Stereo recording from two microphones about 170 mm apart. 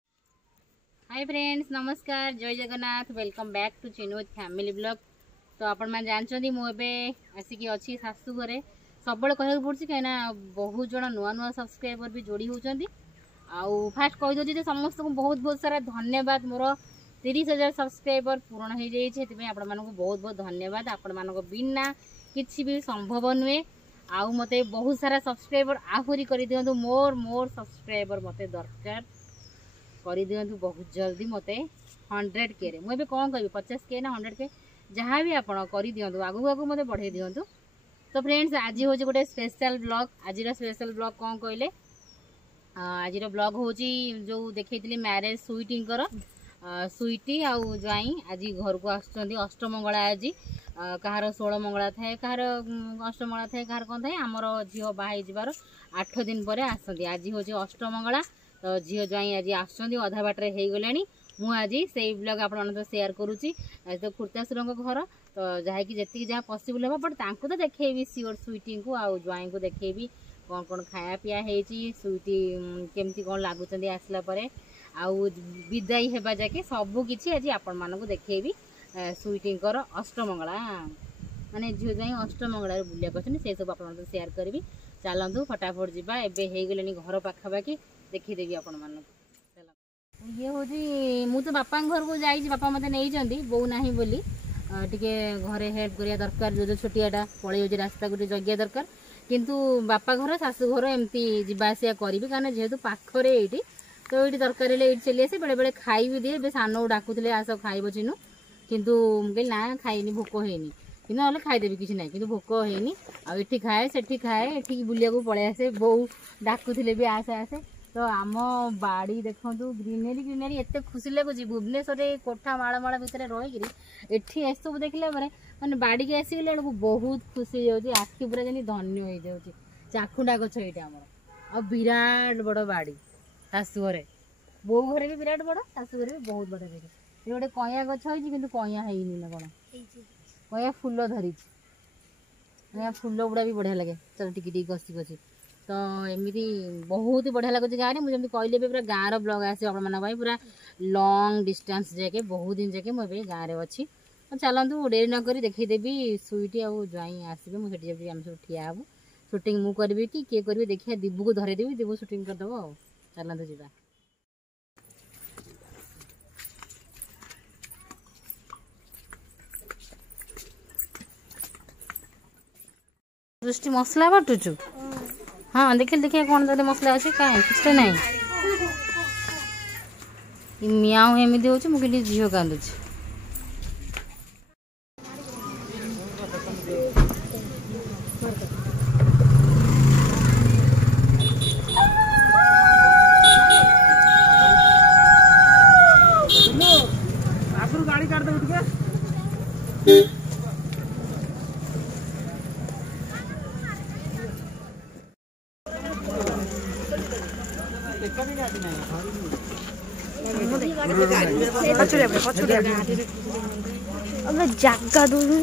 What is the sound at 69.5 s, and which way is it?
Speech, 5° right (ahead or behind).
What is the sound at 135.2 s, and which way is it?
A woman's voice, 40° left (ahead or behind).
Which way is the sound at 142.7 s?
10° right (ahead or behind).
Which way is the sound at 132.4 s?
30° left (ahead or behind).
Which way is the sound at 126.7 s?
30° left (ahead or behind).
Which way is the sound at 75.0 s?
5° right (ahead or behind).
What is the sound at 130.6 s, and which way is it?
Speech, 50° left (ahead or behind).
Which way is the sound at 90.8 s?
15° left (ahead or behind).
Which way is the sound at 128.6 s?
35° left (ahead or behind).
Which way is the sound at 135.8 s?
50° left (ahead or behind).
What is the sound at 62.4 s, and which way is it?
Speech, 5° right (ahead or behind).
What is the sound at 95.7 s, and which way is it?
Speech, 10° left (ahead or behind).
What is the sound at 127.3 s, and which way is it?
Speech, 15° left (ahead or behind).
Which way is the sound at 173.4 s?
Centre (ahead or behind).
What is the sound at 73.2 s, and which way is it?
Speech, 5° right (ahead or behind).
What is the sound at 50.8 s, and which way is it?
Speech, 5° right (ahead or behind).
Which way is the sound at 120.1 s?
15° left (ahead or behind).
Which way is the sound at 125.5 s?
30° left (ahead or behind).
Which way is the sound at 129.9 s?
70° left (ahead or behind).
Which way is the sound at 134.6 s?
25° left (ahead or behind).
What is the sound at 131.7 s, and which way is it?
Music, 65° left (ahead or behind).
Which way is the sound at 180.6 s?
10° left (ahead or behind).